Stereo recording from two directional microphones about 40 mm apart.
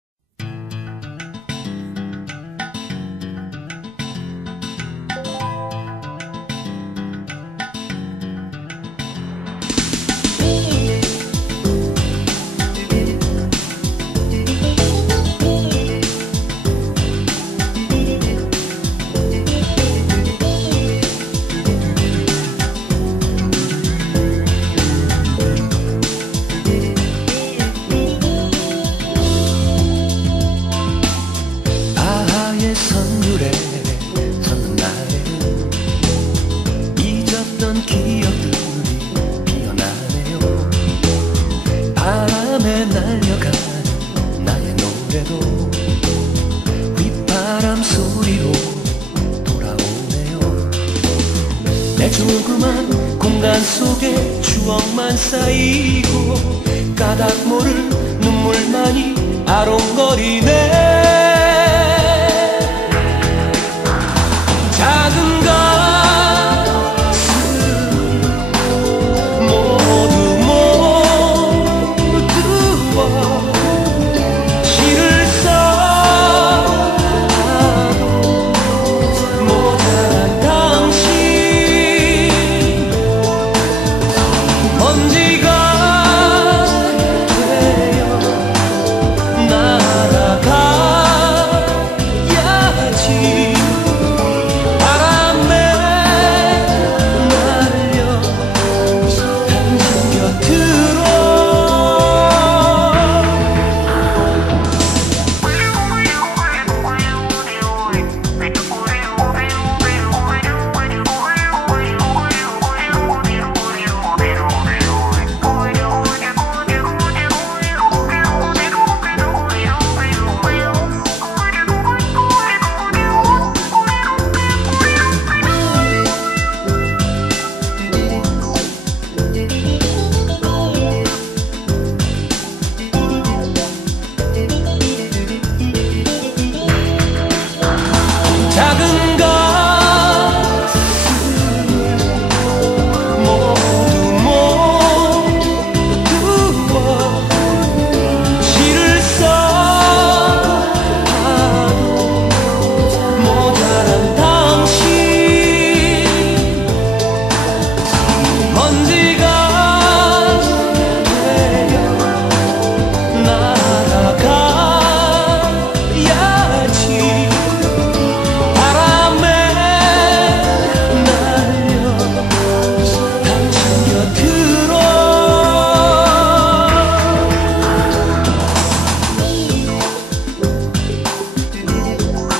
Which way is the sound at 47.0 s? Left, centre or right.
Right.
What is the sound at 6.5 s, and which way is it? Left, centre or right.
Music, right.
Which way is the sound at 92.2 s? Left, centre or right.
Right.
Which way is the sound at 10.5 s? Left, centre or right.
Right.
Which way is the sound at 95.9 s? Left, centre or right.
Right.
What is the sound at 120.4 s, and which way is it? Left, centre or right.
Music, right.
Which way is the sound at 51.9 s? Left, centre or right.
Right.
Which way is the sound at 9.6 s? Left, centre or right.
Right.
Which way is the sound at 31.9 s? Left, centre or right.
Centre.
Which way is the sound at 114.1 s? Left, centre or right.
Right.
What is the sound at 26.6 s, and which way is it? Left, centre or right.
Music, right.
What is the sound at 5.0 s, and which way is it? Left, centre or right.
Music, right.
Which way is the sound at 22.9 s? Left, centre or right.
Right.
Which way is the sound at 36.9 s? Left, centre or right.
Centre.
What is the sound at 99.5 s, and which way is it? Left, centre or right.
Music, right.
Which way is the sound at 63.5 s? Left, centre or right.
Right.